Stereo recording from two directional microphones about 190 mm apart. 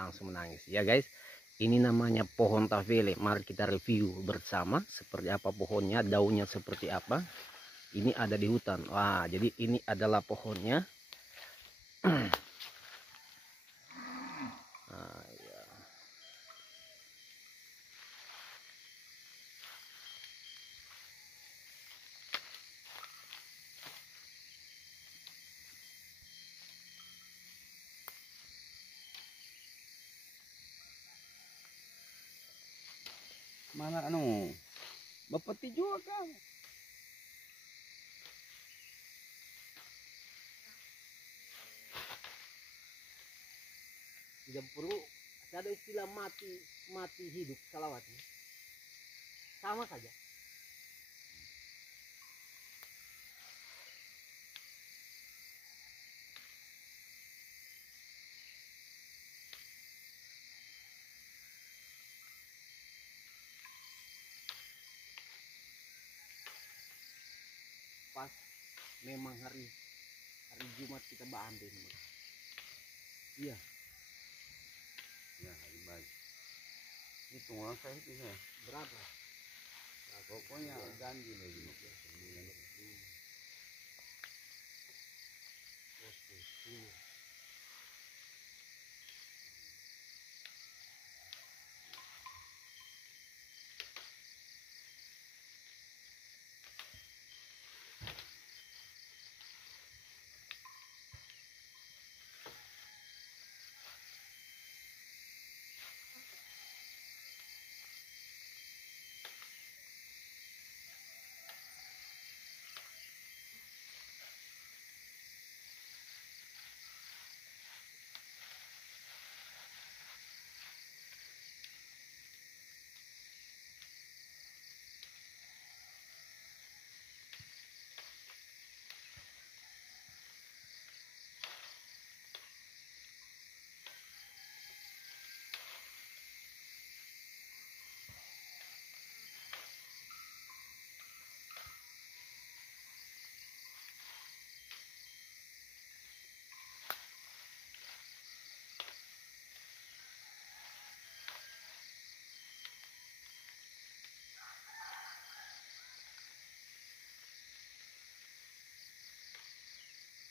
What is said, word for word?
langsung menangis. Ya guys, ini namanya pohon tafele. Mari kita review bersama seperti apa pohonnya, daunnya seperti apa. Ini ada di hutan. Wah, jadi ini adalah pohonnya. Nah, ya. Mana anu bapeti juga kan. Tidak perlu ada istilah mati mati hidup salawatnya sama saja. Pas memang hari hari Jumat kita ambil. Iya. Ya, hari baik. Itu orang saya itu ya. Berapa? Nah, pokoknya ganti lagi.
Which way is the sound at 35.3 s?
20° left (ahead or behind).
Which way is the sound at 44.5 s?
10° left (ahead or behind).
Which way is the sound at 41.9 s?
5° left (ahead or behind).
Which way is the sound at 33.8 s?
5° left (ahead or behind).